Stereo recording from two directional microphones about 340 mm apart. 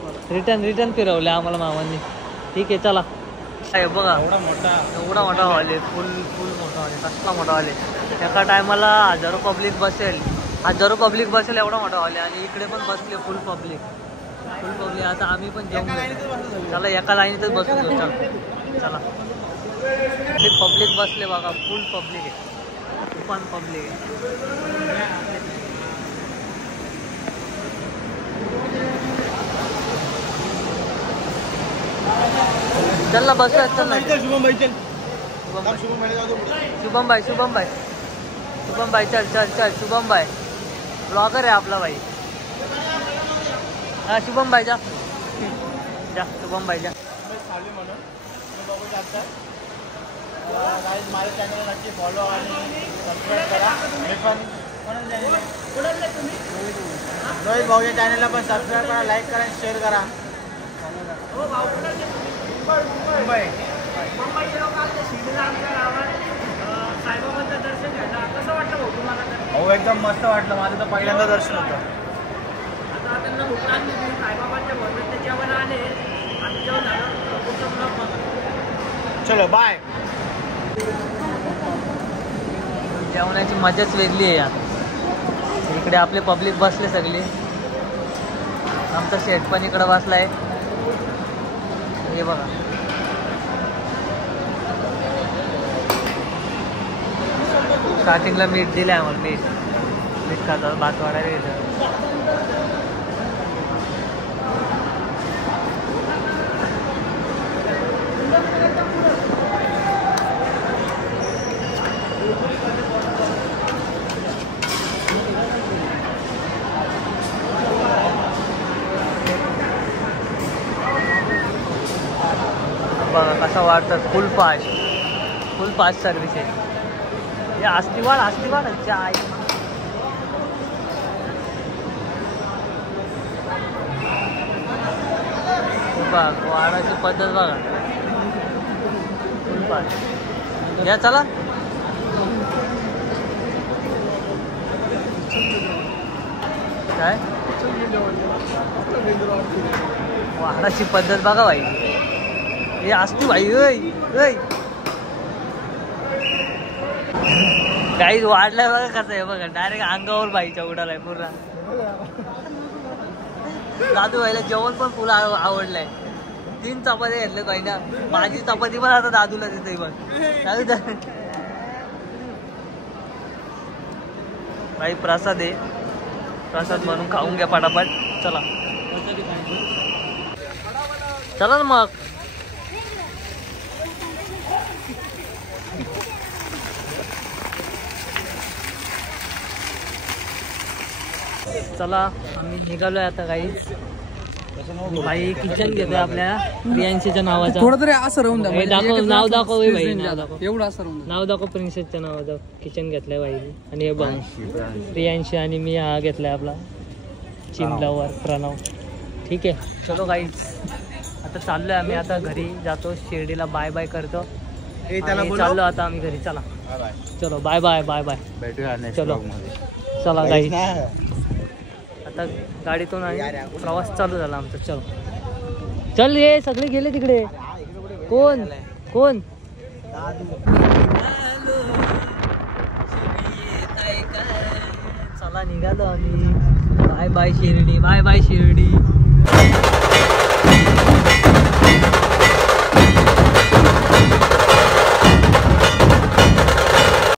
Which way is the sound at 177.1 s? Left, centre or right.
Centre.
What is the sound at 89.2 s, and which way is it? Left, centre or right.
Speech, centre.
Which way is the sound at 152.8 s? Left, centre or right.
Centre.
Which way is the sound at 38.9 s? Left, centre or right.
Centre.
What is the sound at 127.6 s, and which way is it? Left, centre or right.
Speech, centre.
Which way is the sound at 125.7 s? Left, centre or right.
Centre.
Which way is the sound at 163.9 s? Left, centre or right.
Centre.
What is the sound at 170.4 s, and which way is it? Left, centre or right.
Speech, centre.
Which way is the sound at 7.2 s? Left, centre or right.
Centre.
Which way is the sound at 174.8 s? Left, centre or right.
Centre.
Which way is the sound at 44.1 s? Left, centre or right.
Centre.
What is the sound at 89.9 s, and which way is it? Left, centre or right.
Speech, centre.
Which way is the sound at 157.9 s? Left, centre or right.
Centre.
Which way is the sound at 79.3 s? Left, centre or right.
Centre.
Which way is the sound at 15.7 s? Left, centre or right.
Centre.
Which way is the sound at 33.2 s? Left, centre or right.
Centre.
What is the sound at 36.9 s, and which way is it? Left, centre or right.
Speech, centre.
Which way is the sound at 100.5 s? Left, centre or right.
Centre.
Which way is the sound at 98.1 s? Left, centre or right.
Centre.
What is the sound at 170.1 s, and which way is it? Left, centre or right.
Speech, left.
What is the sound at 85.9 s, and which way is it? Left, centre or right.
Speech, centre.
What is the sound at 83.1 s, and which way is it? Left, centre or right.
Speech, centre.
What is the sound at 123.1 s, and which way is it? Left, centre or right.
Speech, centre.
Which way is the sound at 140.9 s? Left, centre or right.
Centre.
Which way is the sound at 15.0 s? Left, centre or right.
Centre.